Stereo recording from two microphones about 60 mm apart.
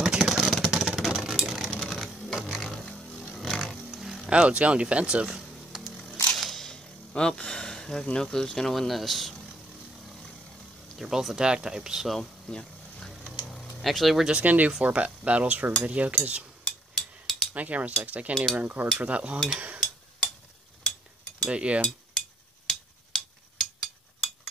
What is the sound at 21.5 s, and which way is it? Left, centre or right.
Cutlery, right.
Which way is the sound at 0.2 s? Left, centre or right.
Centre.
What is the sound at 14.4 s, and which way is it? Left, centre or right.
Cutlery, right.